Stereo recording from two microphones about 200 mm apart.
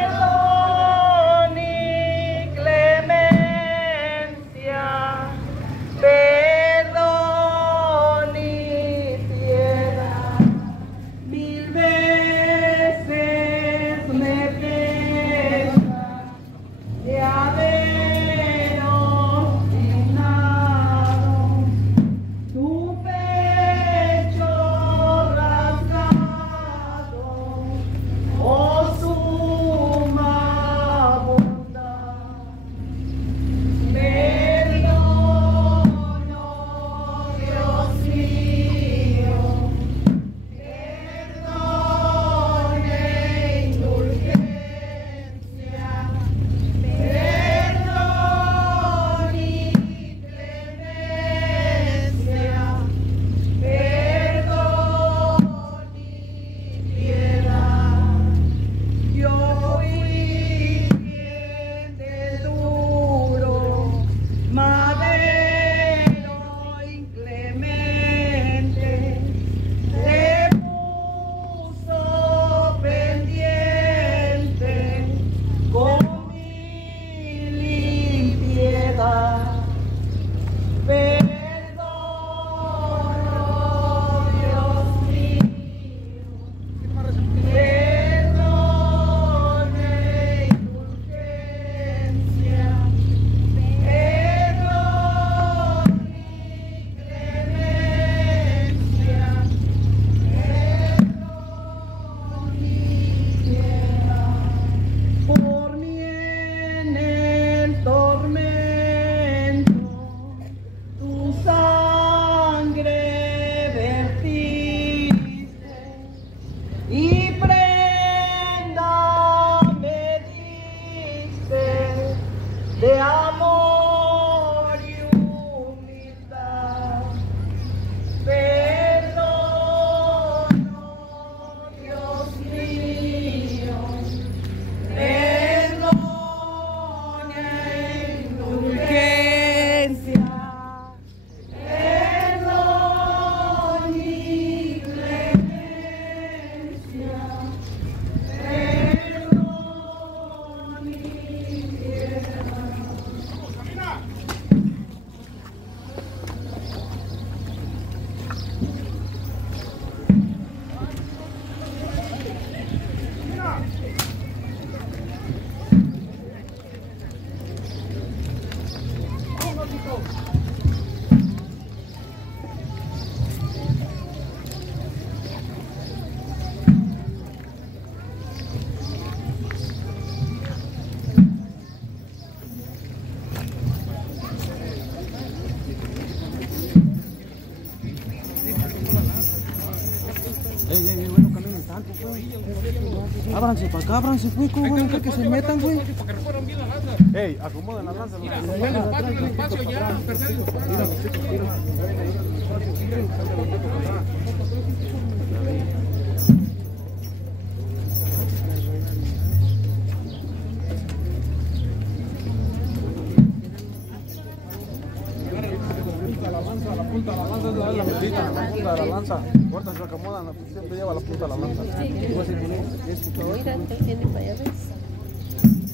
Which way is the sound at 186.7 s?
60° right (ahead or behind).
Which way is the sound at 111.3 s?
40° right (ahead or behind).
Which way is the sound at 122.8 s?
20° right (ahead or behind).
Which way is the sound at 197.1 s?
Centre (ahead or behind).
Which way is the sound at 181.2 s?
60° right (ahead or behind).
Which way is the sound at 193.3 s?
25° left (ahead or behind).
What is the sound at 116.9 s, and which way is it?
Female singing, 25° right (ahead or behind).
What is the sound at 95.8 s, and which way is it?
Music, 10° right (ahead or behind).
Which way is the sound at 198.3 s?
45° left (ahead or behind).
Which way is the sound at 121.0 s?
20° right (ahead or behind).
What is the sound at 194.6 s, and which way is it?
Speech, 45° left (ahead or behind).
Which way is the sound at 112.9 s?
35° right (ahead or behind).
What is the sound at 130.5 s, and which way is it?
Music, centre (ahead or behind).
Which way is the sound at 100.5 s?
15° left (ahead or behind).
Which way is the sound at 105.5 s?
60° right (ahead or behind).